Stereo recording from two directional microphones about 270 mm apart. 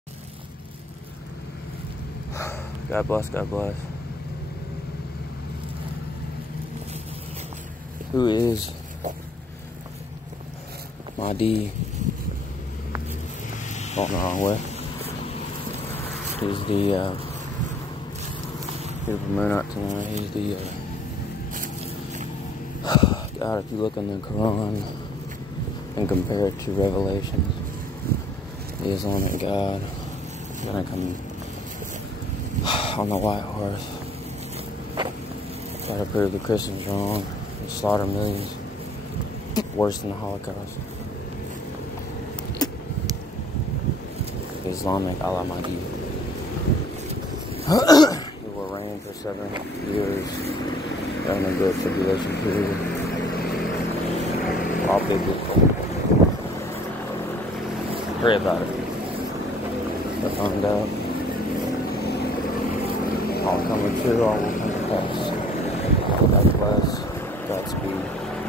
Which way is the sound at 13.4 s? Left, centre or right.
Left.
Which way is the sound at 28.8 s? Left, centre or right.
Centre.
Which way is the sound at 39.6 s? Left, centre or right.
Centre.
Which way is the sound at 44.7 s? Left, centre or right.
Centre.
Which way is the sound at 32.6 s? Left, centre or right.
Centre.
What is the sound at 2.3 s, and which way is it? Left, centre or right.
Speech, centre.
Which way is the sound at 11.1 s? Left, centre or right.
Left.